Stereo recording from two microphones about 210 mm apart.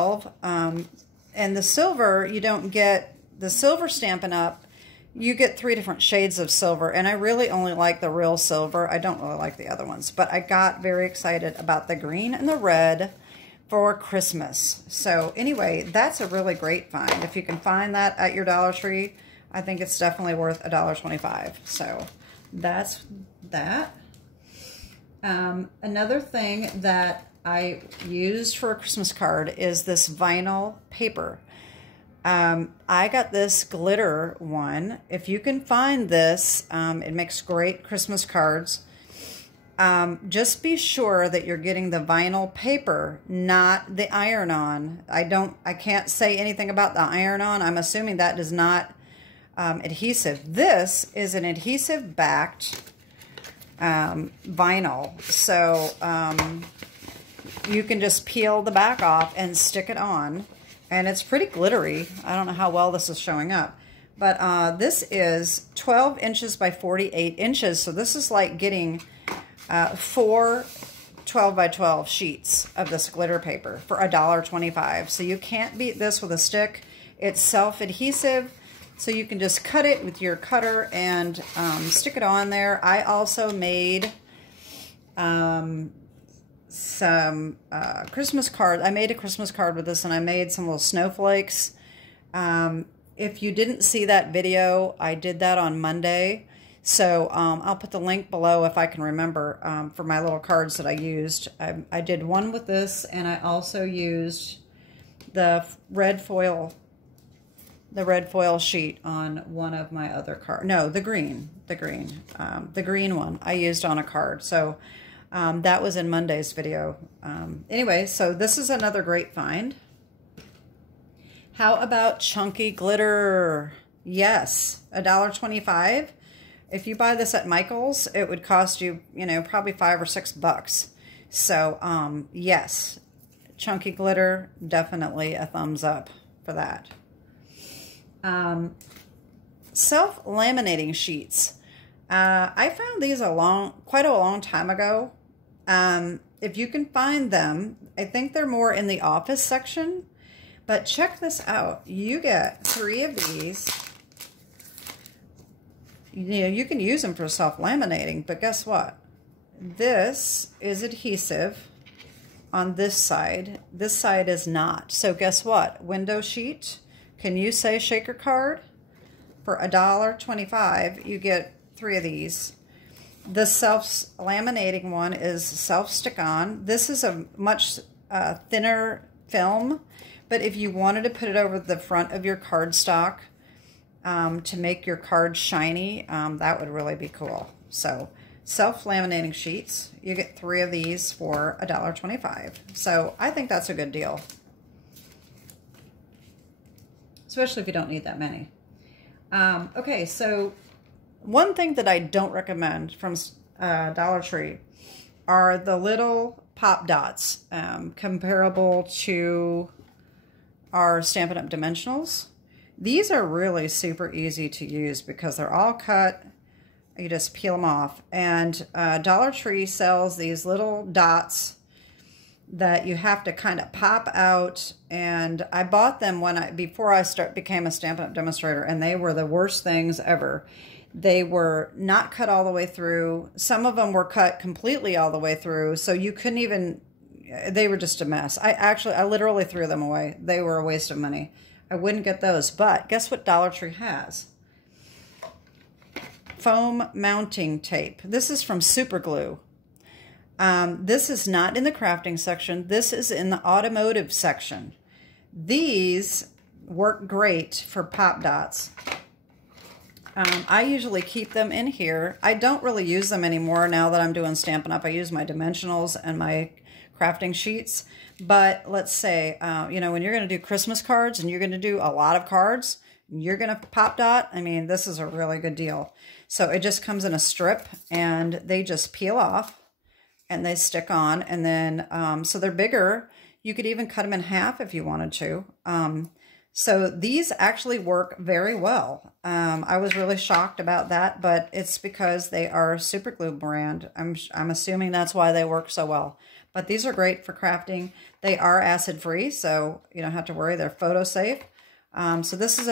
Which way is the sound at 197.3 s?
30° right (ahead or behind).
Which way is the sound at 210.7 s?
15° right (ahead or behind).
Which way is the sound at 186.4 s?
20° right (ahead or behind).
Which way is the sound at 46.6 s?
20° right (ahead or behind).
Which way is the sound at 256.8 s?
20° right (ahead or behind).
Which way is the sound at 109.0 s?
30° right (ahead or behind).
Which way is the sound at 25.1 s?
30° right (ahead or behind).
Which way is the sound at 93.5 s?
25° right (ahead or behind).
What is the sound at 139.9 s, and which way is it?
Speech, 20° right (ahead or behind).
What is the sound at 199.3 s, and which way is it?
A woman's voice, 30° right (ahead or behind).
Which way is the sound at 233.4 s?
25° right (ahead or behind).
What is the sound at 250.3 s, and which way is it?
Speech, 20° right (ahead or behind).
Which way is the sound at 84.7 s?
25° right (ahead or behind).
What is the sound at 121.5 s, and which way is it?
Speech, 30° right (ahead or behind).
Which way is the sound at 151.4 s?
20° right (ahead or behind).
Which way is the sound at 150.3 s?
20° right (ahead or behind).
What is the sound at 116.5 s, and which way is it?
Speech, 20° right (ahead or behind).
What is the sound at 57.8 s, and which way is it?
A woman's voice, 15° right (ahead or behind).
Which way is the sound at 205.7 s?
90° right.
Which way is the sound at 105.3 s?
25° right (ahead or behind).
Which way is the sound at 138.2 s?
30° right (ahead or behind).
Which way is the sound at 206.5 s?
25° right (ahead or behind).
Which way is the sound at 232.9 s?
25° right (ahead or behind).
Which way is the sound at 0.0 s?
20° right (ahead or behind).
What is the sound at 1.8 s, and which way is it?
A woman's voice, 20° right (ahead or behind).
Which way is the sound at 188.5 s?
20° right (ahead or behind).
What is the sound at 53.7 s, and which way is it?
A woman's voice, 15° right (ahead or behind).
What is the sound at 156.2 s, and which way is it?
A woman's voice, 20° right (ahead or behind).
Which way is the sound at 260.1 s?
20° right (ahead or behind).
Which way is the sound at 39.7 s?
20° right (ahead or behind).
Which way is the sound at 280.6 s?
20° right (ahead or behind).